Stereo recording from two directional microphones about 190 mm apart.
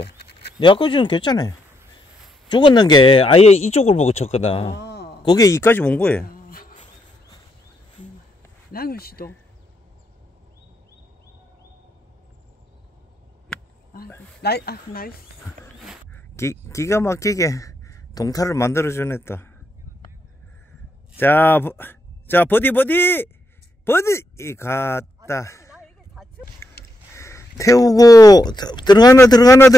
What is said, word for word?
내 아까 전에 괜찮아요. 죽었는 게 아예 이쪽을 보고 쳤거든. 아. 그게 이까지 온 거예요. 아. 음. 랑윤 씨도. 아, 나이, 아, 나이스. 기, 기가 막히게 동타를 만들어주네 또. 자, 자, 버디, 버디! 버디! 갔다. 태우고, 들어가나, 들어가나, 들어가나.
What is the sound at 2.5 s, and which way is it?
Speech, 25° left (ahead or behind).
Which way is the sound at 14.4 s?
55° left (ahead or behind).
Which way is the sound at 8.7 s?
55° left (ahead or behind).